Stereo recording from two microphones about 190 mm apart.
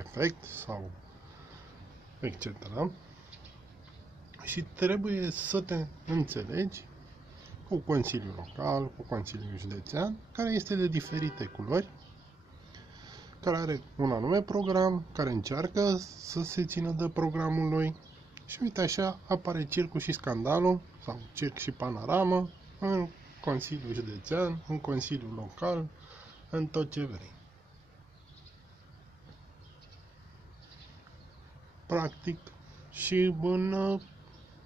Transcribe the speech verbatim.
Perfect, sau et cetera. Și trebuie să te înțelegi cu Consiliul Local, cu Consiliul Județean, care este de diferite culori, care are un anume program, care încearcă să se țină de programul lui. Și uite așa apare Circul și Scandalul, sau Circ și Panoramă, în Consiliul Județean, în Consiliul Local, în tot ce vrei. Practic, și în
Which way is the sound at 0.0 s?
15° right (ahead or behind).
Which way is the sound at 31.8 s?
10° right (ahead or behind).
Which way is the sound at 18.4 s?
10° right (ahead or behind).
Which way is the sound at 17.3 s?
10° right (ahead or behind).